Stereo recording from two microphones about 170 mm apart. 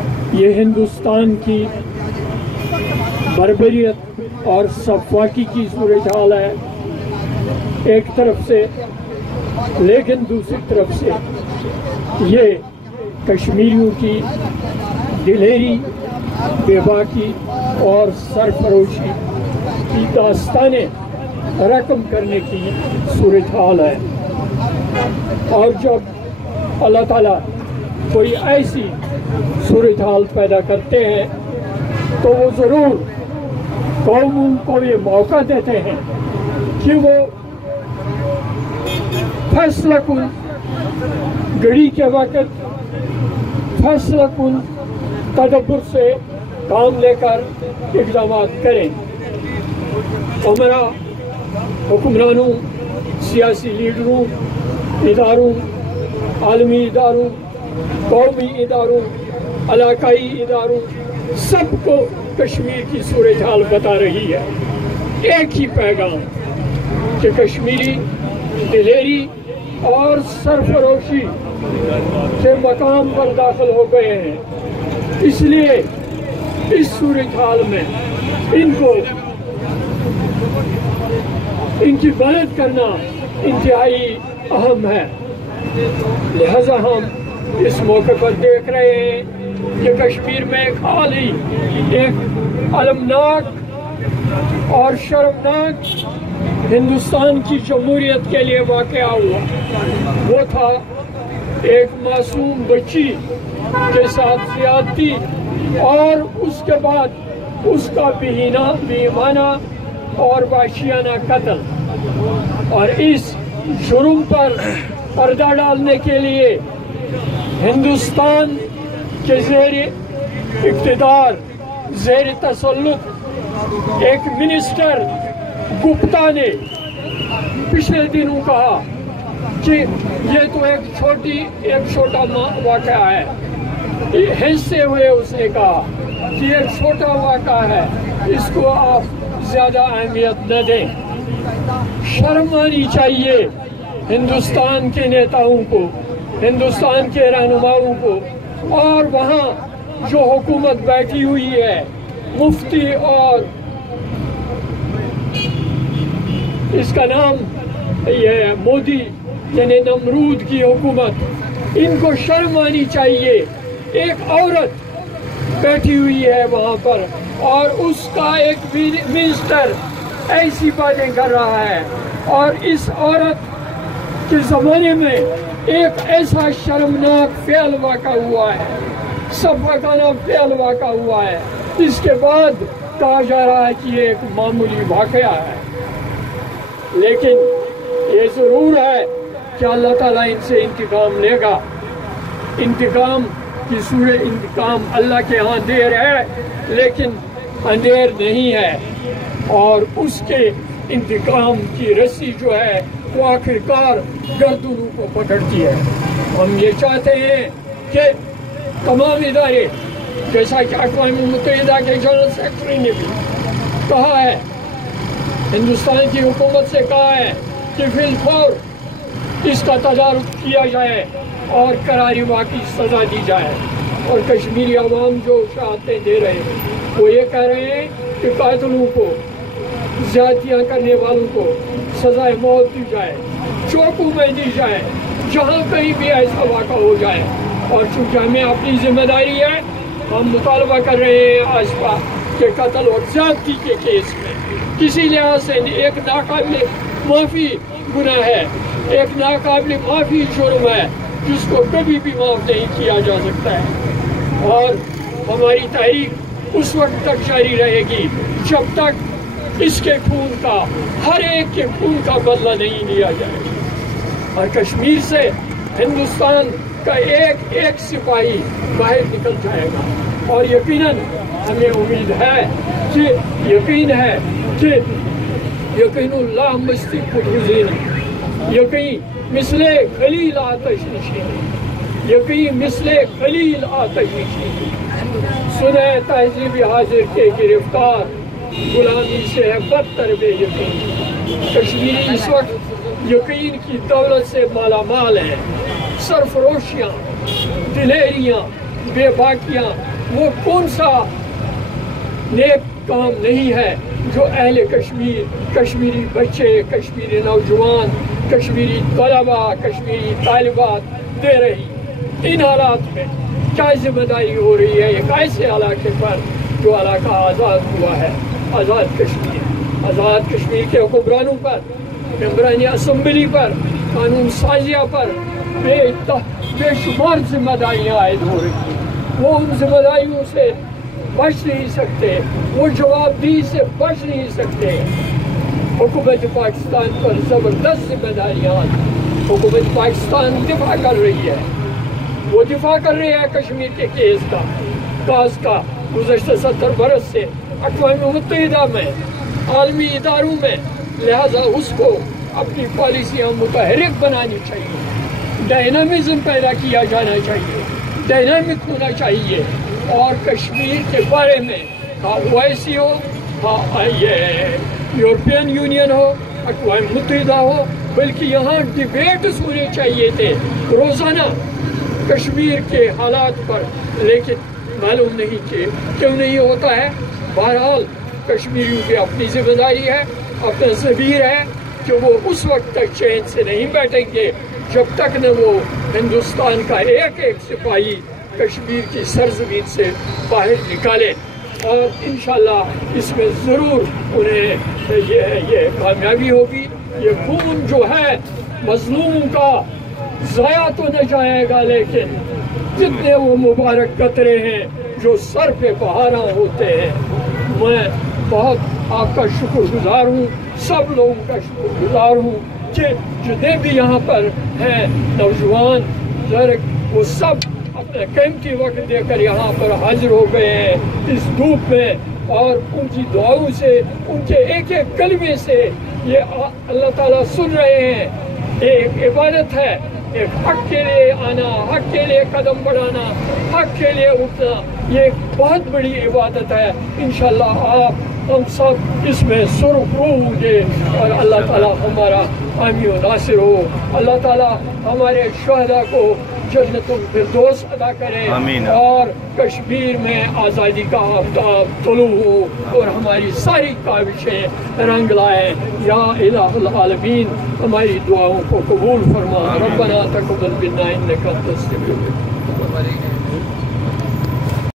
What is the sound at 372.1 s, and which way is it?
Speech, 60° left (ahead or behind).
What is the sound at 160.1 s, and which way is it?
Speech, 50° left (ahead or behind).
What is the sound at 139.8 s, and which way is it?
A man's voice, 60° left (ahead or behind).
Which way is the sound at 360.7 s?
60° left (ahead or behind).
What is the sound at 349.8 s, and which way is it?
A man's voice, 55° left (ahead or behind).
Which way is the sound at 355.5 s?
55° left (ahead or behind).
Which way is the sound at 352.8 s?
60° left (ahead or behind).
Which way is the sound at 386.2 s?
60° left (ahead or behind).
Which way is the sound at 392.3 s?
55° left (ahead or behind).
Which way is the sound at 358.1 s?
60° left (ahead or behind).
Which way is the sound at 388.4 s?
65° left (ahead or behind).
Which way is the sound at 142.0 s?
60° left (ahead or behind).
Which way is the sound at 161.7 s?
60° left (ahead or behind).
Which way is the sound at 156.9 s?
55° left (ahead or behind).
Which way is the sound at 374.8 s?
60° left (ahead or behind).